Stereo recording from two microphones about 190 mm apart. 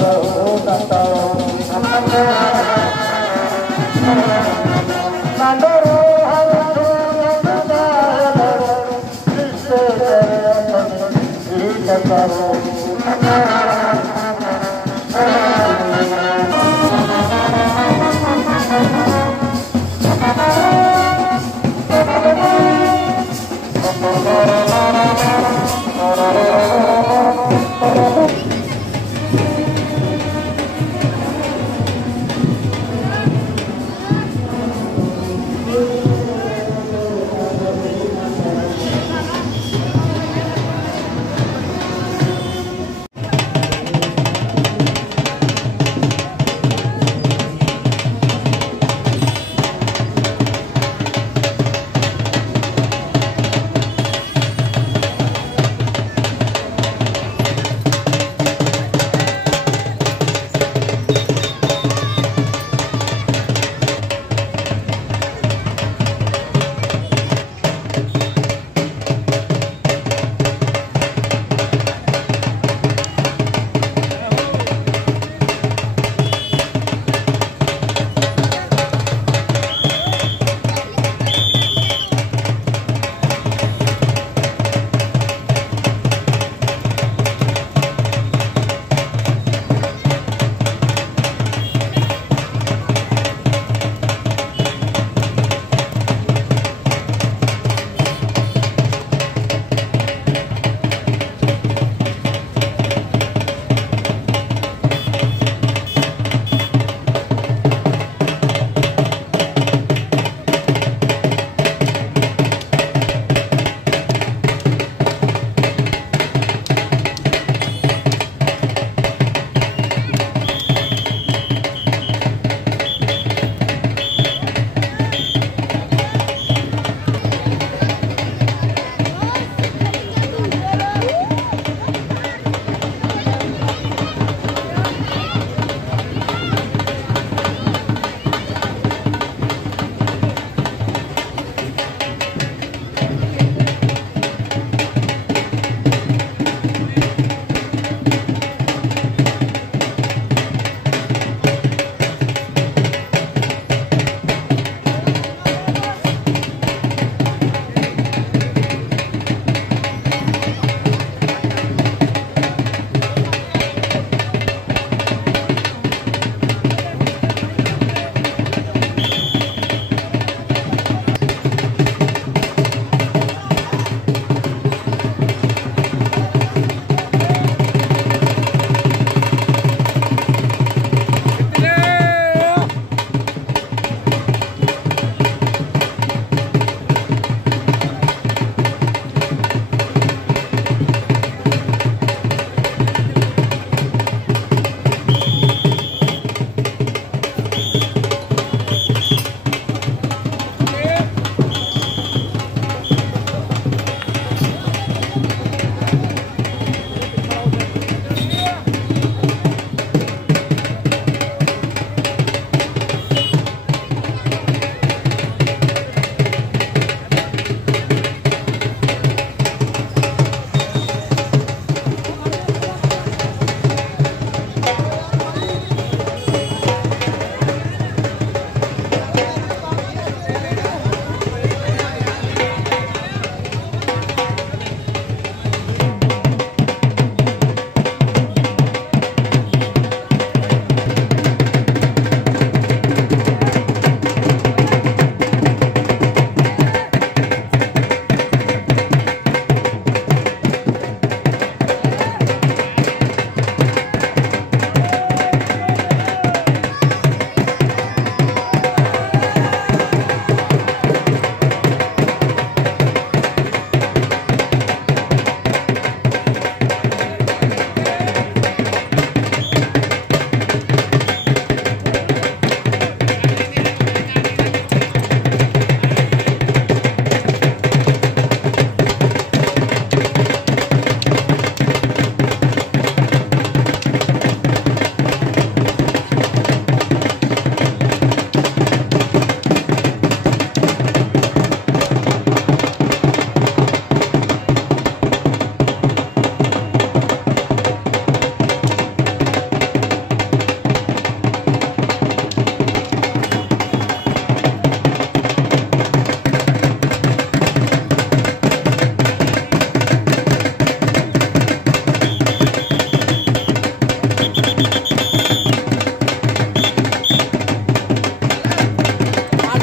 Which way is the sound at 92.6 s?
35° right (ahead or behind).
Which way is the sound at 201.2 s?
30° right (ahead or behind).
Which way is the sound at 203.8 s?
40° right (ahead or behind).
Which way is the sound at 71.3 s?
45° right (ahead or behind).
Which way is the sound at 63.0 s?
40° right (ahead or behind).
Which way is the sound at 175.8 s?
50° right (ahead or behind).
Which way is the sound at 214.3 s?
50° right (ahead or behind).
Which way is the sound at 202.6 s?
30° right (ahead or behind).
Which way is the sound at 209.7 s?
50° right (ahead or behind).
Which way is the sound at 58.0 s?
35° right (ahead or behind).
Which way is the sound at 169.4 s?
50° right (ahead or behind).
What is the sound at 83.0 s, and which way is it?
Music, 40° right (ahead or behind).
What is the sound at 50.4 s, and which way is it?
Music, 35° right (ahead or behind).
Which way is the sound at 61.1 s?
35° right (ahead or behind).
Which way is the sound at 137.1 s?
30° right (ahead or behind).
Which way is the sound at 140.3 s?
30° right (ahead or behind).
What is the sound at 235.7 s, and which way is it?
Music, 40° left (ahead or behind).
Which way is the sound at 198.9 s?
40° right (ahead or behind).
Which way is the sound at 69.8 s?
40° right (ahead or behind).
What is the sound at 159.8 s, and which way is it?
Music, 55° right (ahead or behind).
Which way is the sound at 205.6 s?
45° right (ahead or behind).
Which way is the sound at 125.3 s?
45° right (ahead or behind).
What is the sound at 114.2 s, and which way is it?
Music, 50° right (ahead or behind).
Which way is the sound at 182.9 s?
50° right (ahead or behind).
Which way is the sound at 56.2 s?
30° right (ahead or behind).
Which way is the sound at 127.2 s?
50° right (ahead or behind).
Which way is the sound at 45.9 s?
35° right (ahead or behind).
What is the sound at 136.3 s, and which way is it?
Music, 30° right (ahead or behind).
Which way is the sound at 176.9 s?
50° right (ahead or behind).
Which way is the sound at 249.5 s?
45° left (ahead or behind).